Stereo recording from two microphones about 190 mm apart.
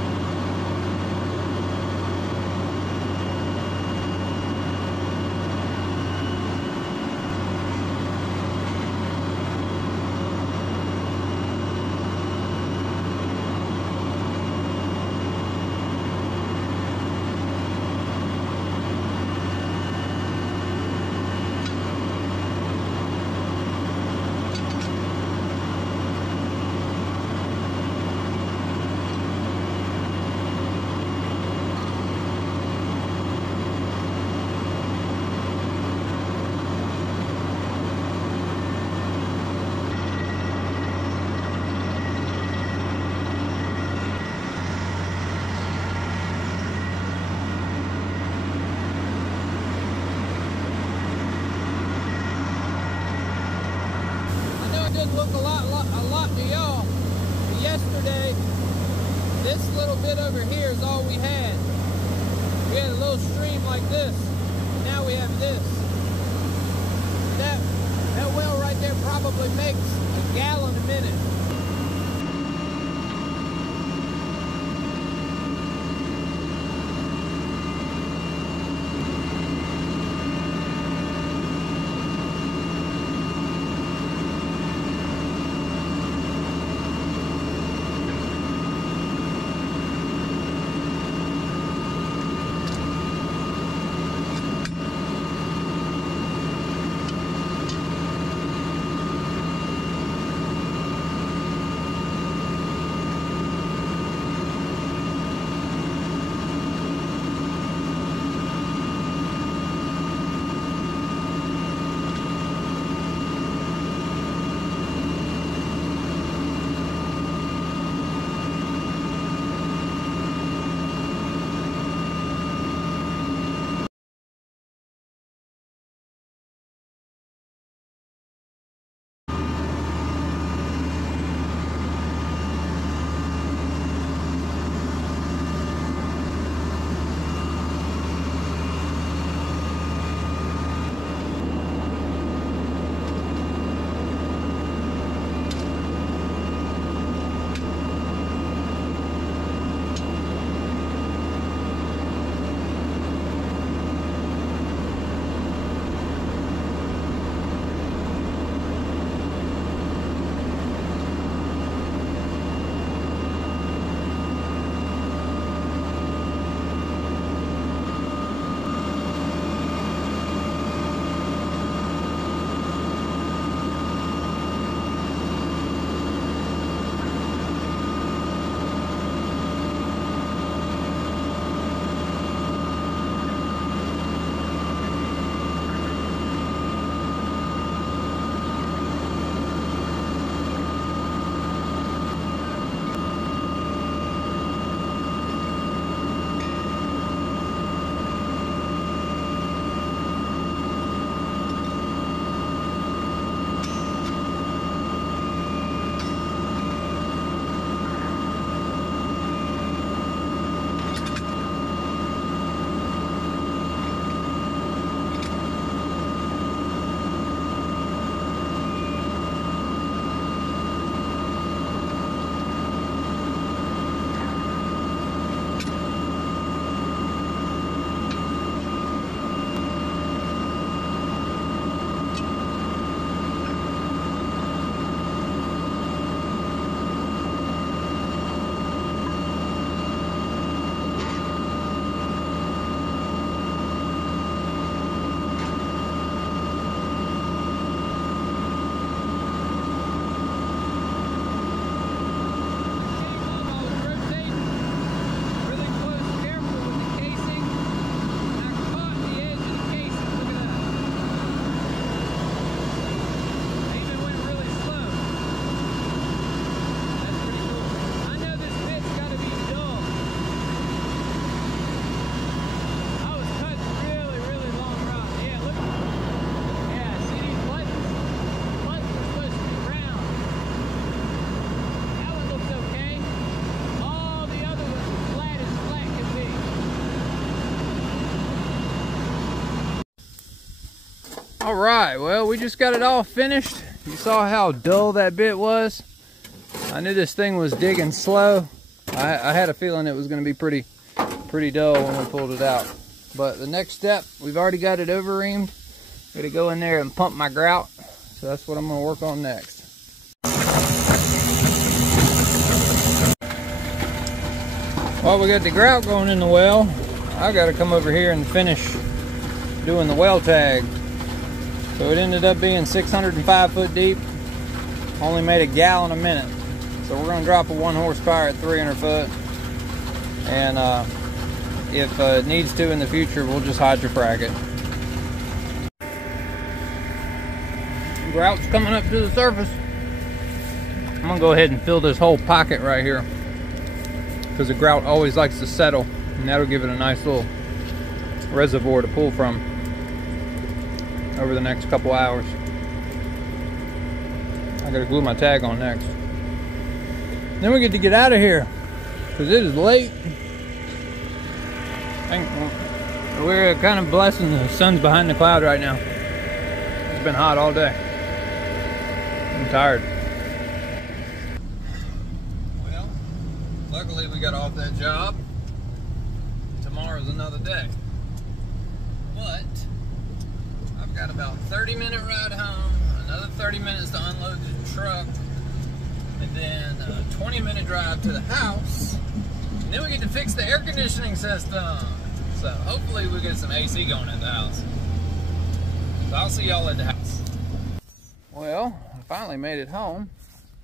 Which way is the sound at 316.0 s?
30° right (ahead or behind).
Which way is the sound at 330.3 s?
15° right (ahead or behind).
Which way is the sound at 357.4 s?
10° right (ahead or behind).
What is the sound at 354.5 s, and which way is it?
Speech, 10° right (ahead or behind).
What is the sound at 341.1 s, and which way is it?
Speech, 5° right (ahead or behind).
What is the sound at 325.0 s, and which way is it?
Speech, 15° right (ahead or behind).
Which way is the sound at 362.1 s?
30° right (ahead or behind).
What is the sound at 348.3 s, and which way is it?
Speech, 5° right (ahead or behind).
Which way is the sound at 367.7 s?
60° left (ahead or behind).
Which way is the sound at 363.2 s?
20° right (ahead or behind).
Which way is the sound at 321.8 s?
20° right (ahead or behind).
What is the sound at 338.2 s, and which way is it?
Speech, 5° right (ahead or behind).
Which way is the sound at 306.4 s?
15° right (ahead or behind).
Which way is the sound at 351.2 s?
5° right (ahead or behind).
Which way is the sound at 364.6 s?
40° right (ahead or behind).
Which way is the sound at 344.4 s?
15° right (ahead or behind).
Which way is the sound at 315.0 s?
30° right (ahead or behind).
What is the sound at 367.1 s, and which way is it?
Speech, 10° right (ahead or behind).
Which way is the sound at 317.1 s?
10° right (ahead or behind).